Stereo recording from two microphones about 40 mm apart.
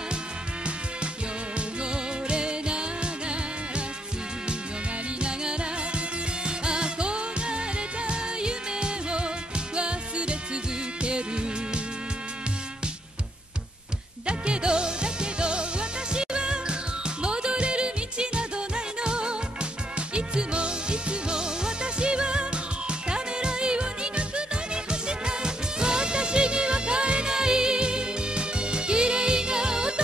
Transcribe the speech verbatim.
汚れながら強がりながら憧れた夢を忘れ続ける。だけどだけど私は戻れる道などないの。いつもいつも私はためらいを苦く飲み干した。私には買えない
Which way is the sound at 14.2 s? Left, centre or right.
Right.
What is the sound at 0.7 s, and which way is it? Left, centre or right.
Music, right.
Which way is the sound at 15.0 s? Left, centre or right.
Right.